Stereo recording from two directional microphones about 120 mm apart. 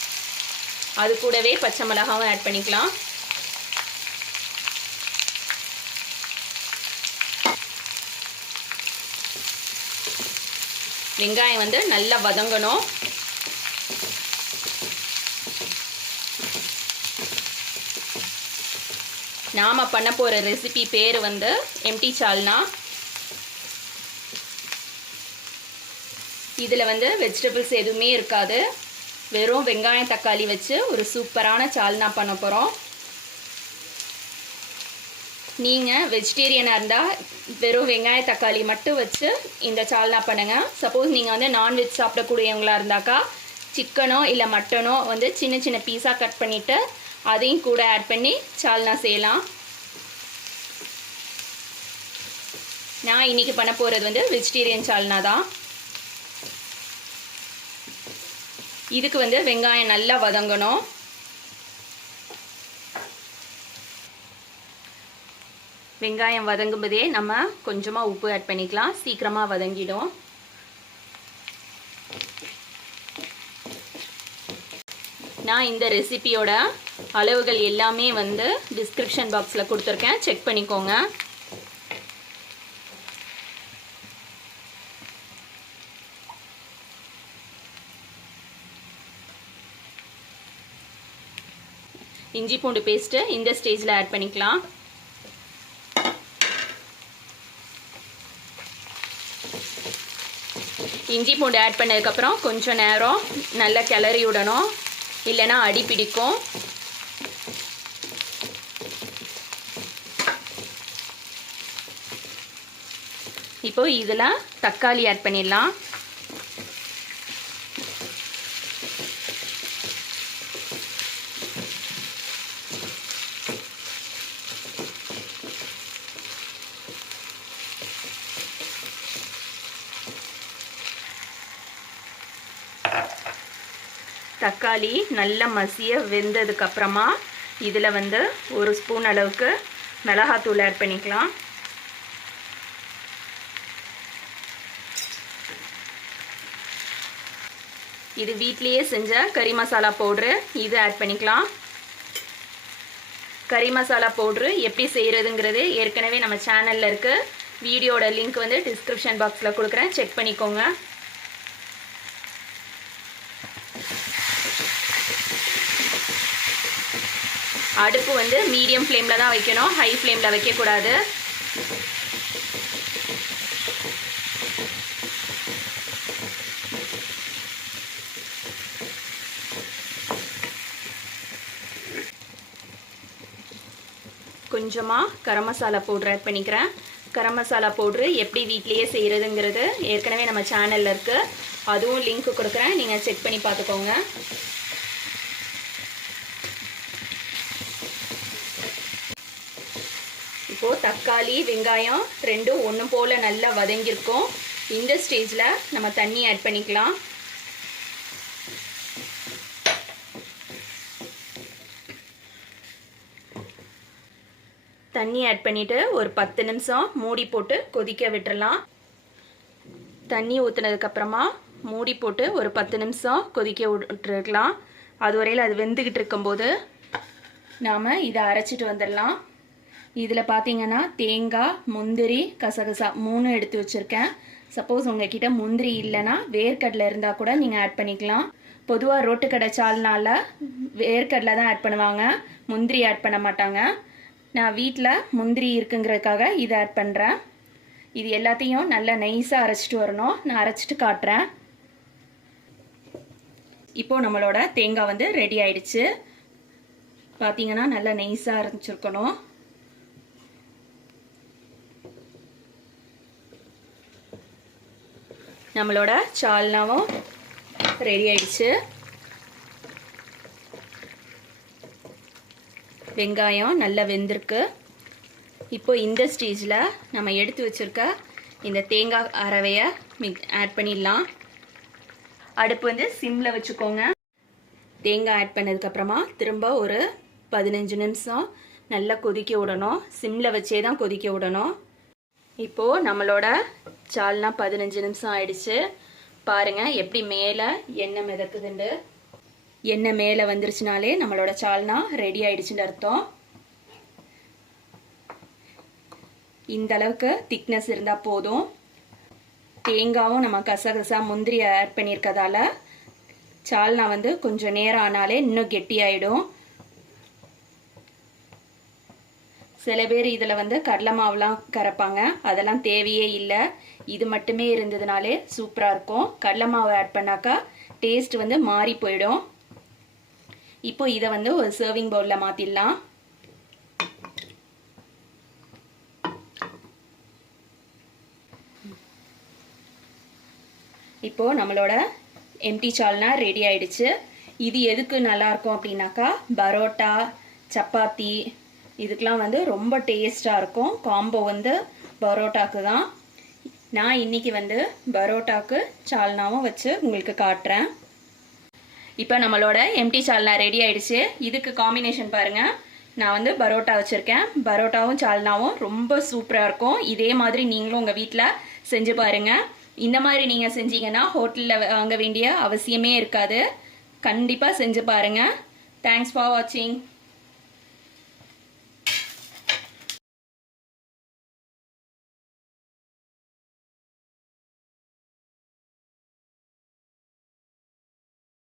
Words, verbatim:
அது கூடவே பச்சை மிளகாவும் ஆட் பண்ணிக்கலாம். வெங்காயம் வந்து நல்லா வதங்கணும். நாம் பண்ண போகிற ரெசிபி பேர் வந்து எம்டி சால்னா. இதில் வந்து வெஜிடபிள்ஸ் எதுவுமே இருக்காது, வெறும் வெங்காயம் தக்காளி வச்சு ஒரு சூப்பரான சால்னா பண்ண போகிறோம். நீங்கள் வெஜிடேரியனாக இருந்தால் வெறும் வெங்காய தக்காளி மட்டும் வச்சு இந்த சால்னா பண்ணுங்கள். சப்போஸ் நீங்கள் வந்து நான்வெஜ் சாப்பிடக்கூடியவங்களாக இருந்தாக்கா சிக்கனோ இல்லை மட்டனோ வந்து சின்ன சின்ன பீஸாக கட் பண்ணிவிட்டு அதையும் கூட ஆட் பண்ணி சால்னா செய்யலாம். நான் இன்றைக்கி பண்ண போகிறது வந்து வெஜிடேரியன் சால்னா தான். இதுக்கு வந்து வெங்காயம் நல்லா வதங்கணும். வெங்காயம் வதங்கும்போதே நம்ம கொஞ்சமாக உப்பு ஆட் பண்ணிக்கலாம், சீக்கிரமாக வதங்கிடும். நான் இந்த ரெசிபியோட அளவுகள் எல்லாமே வந்து டிஸ்கிரிப்ஷன் பாக்ஸில் கொடுத்துருக்கேன், செக் பண்ணிக்கோங்க. இஞ்சி பூண்டு பேஸ்ட்டு இந்த ஸ்டேஜில் ஆட் பண்ணிக்கலாம். இஞ்சி பூண்டு ஆட் பண்ணதுக்கப்புறம் கொஞ்சம் நேரம் நல்லா கிளறி விடணும், இல்லைன்னா அடி பிடிக்கும். இப்போ இதில் தக்காளி ஆட் பண்ணிடலாம். தக்காளி நல்லா மசிய வெந்ததுக்கப்புறமா இதில் வந்து ஒரு ஸ்பூன் அளவுக்கு மிளகாத்தூள் ஆட் பண்ணிக்கலாம். இது வீட்லேயே செஞ்ச கறி மசாலா பவுட்ரு, இது ஆட் பண்ணிக்கலாம். கறி மசாலா பவுட்ரு எப்படி செய்கிறதுங்கிறது ஏற்கனவே நம்ம சேனலில் இருக்குது, வீடியோட லிங்க் வந்து டிஸ்கிரிப்ஷன் பாக்ஸில் கொடுக்குறேன், செக் பண்ணிக்கோங்க. அடுப்பு வந்து மீடியம் ஃப்ளேமில் தான் வைக்கணும், ஹை ஃப்ளேமில் வைக்கக்கூடாது. கொஞ்சமாக கரம் மசாலா பவுட்ரு ஆட் பண்ணிக்கிறேன். கரம் மசாலா பவுட்ரு எப்படி வீட்லேயே செய்கிறதுங்கிறது ஏற்கனவே நம்ம சேனலில் இருக்குது, அதுவும் லிங்க் கொடுக்குறேன், நீங்கள் செக் பண்ணி பார்த்துக்கோங்க. இப்போது தக்காளி வெங்காயம் ரெண்டும் ஒன்று போல் நல்லா வதங்கியிருக்கும். இந்த ஸ்டேஜில் நம்ம தண்ணி ஆட் பண்ணிக்கலாம். தண்ணி ஆட் பண்ணிட்டு ஒரு பத்து நிமிஷம் மூடி போட்டு கொதிக்க விட்டுறலாம். தண்ணி ஊற்றுனதுக்கு அப்புறமா மூடி போட்டு ஒரு பத்து நிமிஷம் கொதிக்க விட்டுருக்கலாம். அது வரையில் அது வெந்துக்கிட்டு இருக்கும்போது நாம் இதை அரைச்சிட்டு வந்துடலாம். இதில் பார்த்தீங்கன்னா தேங்காய், முந்திரி, கசகசா மூணு எடுத்து வச்சுருக்கேன். சப்போஸ் உங்ககிட்ட முந்திரி இல்லைன்னா வேர்க்கடலை இருந்தால் கூட நீங்கள் ஆட் பண்ணிக்கலாம். பொதுவாக ரோட்டுக்கடை சால்னால வேர்க்கடலை தான் ஆட் பண்ணுவாங்க, முந்திரி ஆட் பண்ண மாட்டாங்க. நான் வீட்டில் முந்திரி இருக்குங்கிறதுக்காக இதை ஆட் பண்ணுறேன். இது எல்லாத்தையும் நல்லா நைஸாக அரைச்சிட்டு வரணும். நான் அரைச்சிட்டு காட்டுறேன். இப்போது நம்மளோட தேங்காய் வந்து ரெடி ஆயிடுச்சு. பார்த்தீங்கன்னா நல்லா நைஸாக அரைச்சிருக்கணும். நம்மளோட சால்னாவும் ரெடி ஆயிடுச்சு. வெங்காயம் நல்லா வெந்திருக்கு. இப்போ இந்த ஸ்டேஜில் நம்ம எடுத்து வச்சுருக்க இந்த தேங்காய் அரவையை மிக் ஆட் பண்ணிடலாம். அடுப்பு வந்து சிம்மில் வச்சுக்கோங்க. தேங்காய் ஆட் பண்ணதுக்கப்புறமா திரும்ப ஒரு பதினஞ்சு நிமிஷம் நல்லா கொதிக்க விடணும். சிம்மில் வச்சே தான் கொதிக்க விடணும். இப்போது நம்மளோட சால்னா பதினஞ்சு நிமிஷம் ஆயிடுச்சு. பாருங்கள் எப்படி மேலே எண்ணெய் மிதக்குதுண்டு. எண்ணெய் மேலே வந்துருச்சுனாலே நம்மளோட சால்னா ரெடி ஆயிடுச்சுன்னு அர்த்தம். இந்த அளவுக்கு திக்னஸ் இருந்தால் போதும். தேங்காயும் நம்ம கசகசா முந்திரி ஆட் பண்ணியிருக்கதால சால்னா வந்து கொஞ்சம் நேரம் ஆனாலே இன்னும் கெட்டியாயிடும். சில பேர் இதில் வந்து கடலை மாவுலாம் கரைப்பாங்க, அதெல்லாம் தேவையே இல்லை. இது மட்டுமே இருந்ததுனாலே சூப்பராக இருக்கும். கடலை மாவு ஆட் பண்ணாக்கா டேஸ்ட் வந்து மாறி போயிடும். இப்போ இதை வந்து ஒரு சர்விங் பவுலில் மாற்றிடலாம். இப்போது நம்மளோட எம்டி சால்னா ரெடி ஆயிடுச்சு. இது எதுக்கு நல்லாயிருக்கும் அப்படின்னாக்கா பரோட்டா, சப்பாத்தி இதுக்கெலாம் வந்து ரொம்ப டேஸ்ட்டாக இருக்கும். காம்போ வந்து பரோட்டாக்கு தான். நான் இன்றைக்கி வந்து பரோட்டாக்கு சால்னாவும் வச்சு உங்களுக்கு காட்டுறேன். இப்போ நம்மளோட எம்டி சால்னா ரெடி ஆயிடுச்சு. இதுக்கு காம்பினேஷன் பாருங்கள். நான் வந்து பரோட்டா வச்சுருக்கேன். பரோட்டாவும் சால்னாவும் ரொம்ப சூப்பராக இருக்கும். இதே மாதிரி நீங்களும் உங்கள் வீட்டில் செஞ்சு பாருங்கள். இந்த மாதிரி நீங்கள் செஞ்சீங்கன்னா ஹோட்டலில் வாங்க வேண்டிய அவசியமே இருக்காது. கண்டிப்பாக செஞ்சு பாருங்கள். தேங்க்ஸ் ஃபார் வாட்சிங்.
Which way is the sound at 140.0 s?
Centre (ahead or behind).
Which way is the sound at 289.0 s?
55° right (ahead or behind).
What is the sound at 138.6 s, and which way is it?
Speech, 15° left (ahead or behind).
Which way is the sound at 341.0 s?
90° right.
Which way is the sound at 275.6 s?
85° right.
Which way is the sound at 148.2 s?
30° right (ahead or behind).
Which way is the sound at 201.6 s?
90° right.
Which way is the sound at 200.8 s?
75° right (ahead or behind).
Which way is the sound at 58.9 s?
90° right.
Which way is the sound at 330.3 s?
90° right.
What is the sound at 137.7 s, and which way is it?
Frying, 5° right (ahead or behind).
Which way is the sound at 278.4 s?
90° right.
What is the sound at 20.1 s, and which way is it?
Frying, 50° right (ahead or behind).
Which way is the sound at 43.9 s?
90° right.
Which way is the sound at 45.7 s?
80° right.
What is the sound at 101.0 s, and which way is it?
Speech, 40° right (ahead or behind).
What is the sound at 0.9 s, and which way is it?
Speech, 40° right (ahead or behind).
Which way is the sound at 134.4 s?
15° right (ahead or behind).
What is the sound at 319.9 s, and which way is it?
Speech, 90° right.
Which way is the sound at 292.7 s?
25° right (ahead or behind).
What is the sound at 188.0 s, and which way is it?
Speech, 70° right (ahead or behind).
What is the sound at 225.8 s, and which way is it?
Speech, 10° right (ahead or behind).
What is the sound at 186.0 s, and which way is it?
Speech, 45° right (ahead or behind).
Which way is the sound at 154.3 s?
45° right (ahead or behind).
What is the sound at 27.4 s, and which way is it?
Speech, 90° right.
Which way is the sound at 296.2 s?
30° right (ahead or behind).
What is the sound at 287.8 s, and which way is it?
Speech, 90° right.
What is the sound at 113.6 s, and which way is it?
A woman's voice, 50° right (ahead or behind).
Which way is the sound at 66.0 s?
20° right (ahead or behind).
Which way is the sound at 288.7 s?
75° right (ahead or behind).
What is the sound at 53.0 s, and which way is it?
A woman's voice, 90° right.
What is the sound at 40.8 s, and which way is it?
Speech, 90° right.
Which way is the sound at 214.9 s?
65° right (ahead or behind).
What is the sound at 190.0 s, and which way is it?
Speech, 50° right (ahead or behind).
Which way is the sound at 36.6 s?
90° right.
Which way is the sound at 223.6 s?
15° right (ahead or behind).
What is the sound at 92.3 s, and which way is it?
A woman's voice, 45° right (ahead or behind).